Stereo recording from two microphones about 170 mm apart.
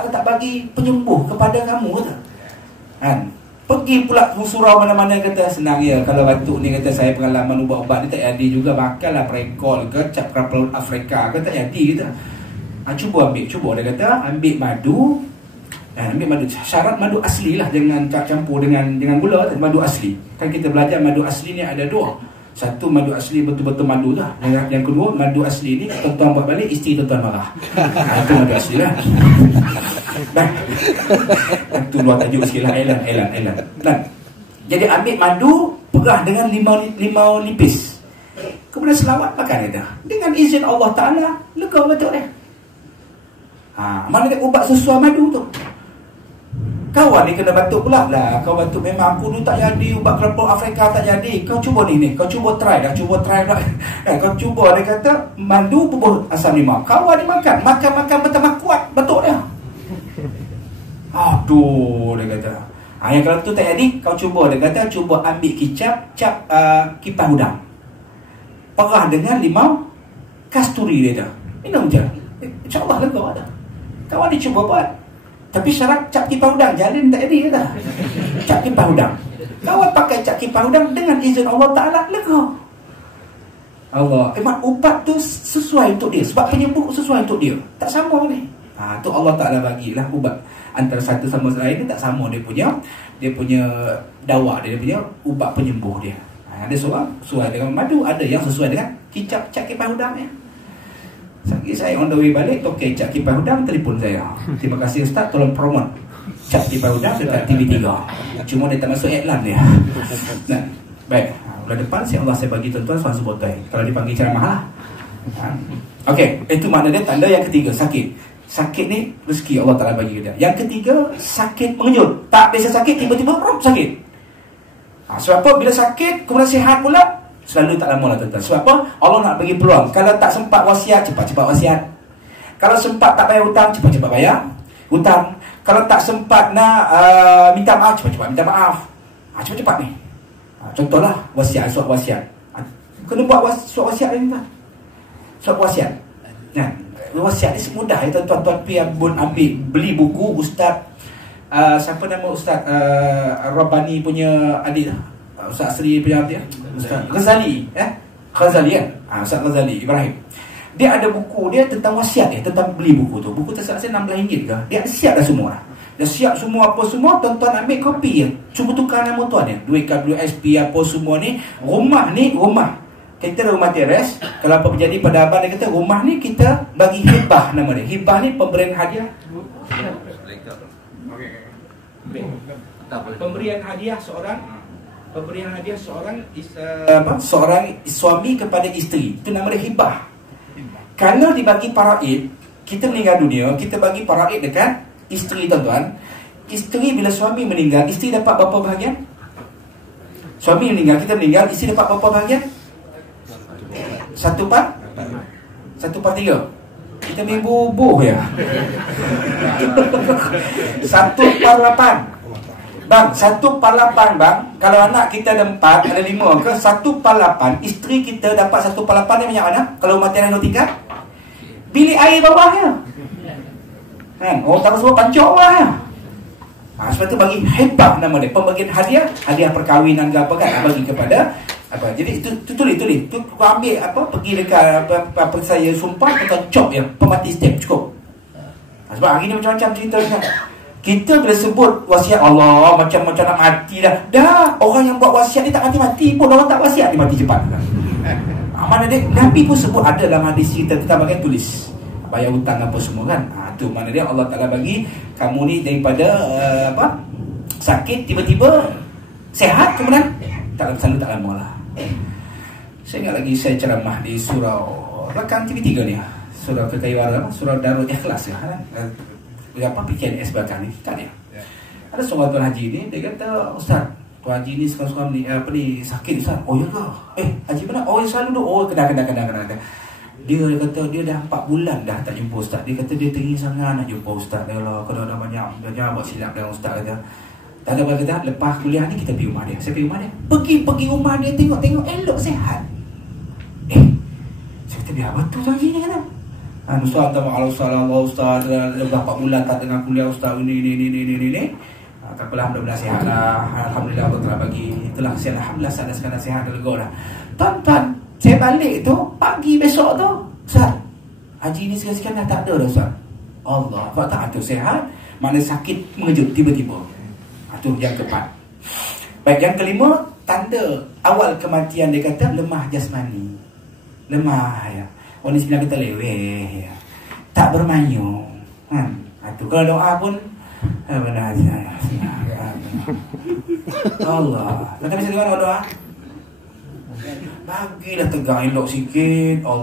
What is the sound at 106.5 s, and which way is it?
Speech, 40° right (ahead or behind).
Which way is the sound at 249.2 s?
50° right (ahead or behind).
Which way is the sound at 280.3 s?
50° right (ahead or behind).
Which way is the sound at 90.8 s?
50° right (ahead or behind).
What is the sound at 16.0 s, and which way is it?
Speech, 55° right (ahead or behind).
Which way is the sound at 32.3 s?
50° right (ahead or behind).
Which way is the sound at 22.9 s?
55° right (ahead or behind).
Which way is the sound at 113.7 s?
50° right (ahead or behind).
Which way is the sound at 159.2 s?
50° right (ahead or behind).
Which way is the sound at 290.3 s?
50° right (ahead or behind).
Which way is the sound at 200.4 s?
50° right (ahead or behind).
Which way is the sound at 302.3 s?
50° right (ahead or behind).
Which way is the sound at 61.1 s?
55° right (ahead or behind).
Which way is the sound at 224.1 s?
50° right (ahead or behind).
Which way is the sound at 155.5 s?
50° right (ahead or behind).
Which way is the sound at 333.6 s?
40° right (ahead or behind).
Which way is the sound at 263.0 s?
50° right (ahead or behind).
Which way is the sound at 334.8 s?
55° right (ahead or behind).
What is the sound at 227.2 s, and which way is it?
Speech, 50° right (ahead or behind).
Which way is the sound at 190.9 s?
50° right (ahead or behind).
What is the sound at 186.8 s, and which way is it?
Speech, 55° right (ahead or behind).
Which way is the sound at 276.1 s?
50° right (ahead or behind).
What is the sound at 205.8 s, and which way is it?
Speech, 50° right (ahead or behind).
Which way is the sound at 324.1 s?
50° right (ahead or behind).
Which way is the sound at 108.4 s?
55° right (ahead or behind).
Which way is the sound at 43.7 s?
55° right (ahead or behind).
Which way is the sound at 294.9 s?
50° right (ahead or behind).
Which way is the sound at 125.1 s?
55° right (ahead or behind).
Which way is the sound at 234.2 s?
50° right (ahead or behind).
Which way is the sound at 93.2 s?
50° right (ahead or behind).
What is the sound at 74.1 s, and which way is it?
Speech, 50° right (ahead or behind).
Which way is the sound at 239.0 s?
50° right (ahead or behind).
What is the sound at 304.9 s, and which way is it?
Speech, 50° right (ahead or behind).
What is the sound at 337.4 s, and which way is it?
Speech, 55° right (ahead or behind).